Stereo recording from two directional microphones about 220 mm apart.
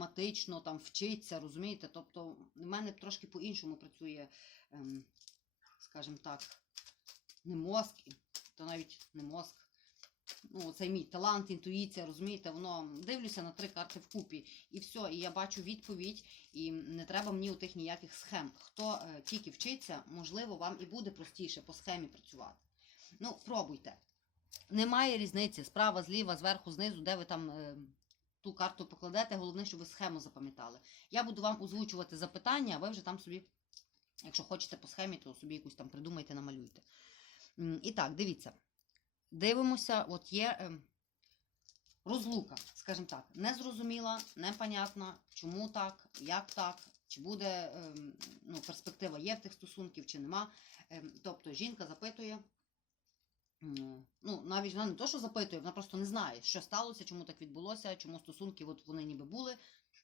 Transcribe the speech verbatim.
автоматично там вчиться, розумієте? Тобто в мене трошки по-іншому працює, ем, скажімо так, не мозк, то навіть не мозк. Ну, це мій талант, інтуїція, розумієте, воно, дивлюся на три карти вкупі, і все, і я бачу відповідь, і не треба мені у тих ніяких схем. Хто е, тільки вчиться, можливо, вам і буде простіше по схемі працювати. Ну, пробуйте. Немає різниці, справа, зліва, зверху, знизу, де ви там е, ту карту покладете, головне, щоб ви схему запам'ятали. Я буду вам озвучувати запитання, а ви вже там собі, якщо хочете по схемі, то собі якусь там придумайте, намалюйте. І так, дивіться. Дивимося, от є е, розлука, скажімо так, незрозуміла, непонятна, чому так, як так, чи буде е, ну, перспектива є в тих стосунків, чи нема. Е, тобто жінка запитує, е, ну навіть вона не то, що запитує, вона просто не знає, що сталося, чому так відбулося, чому стосунки от вони ніби були,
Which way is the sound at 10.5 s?
30° left (ahead or behind).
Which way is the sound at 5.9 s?
30° left (ahead or behind).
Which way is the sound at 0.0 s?
25° left (ahead or behind).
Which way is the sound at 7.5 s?
30° left (ahead or behind).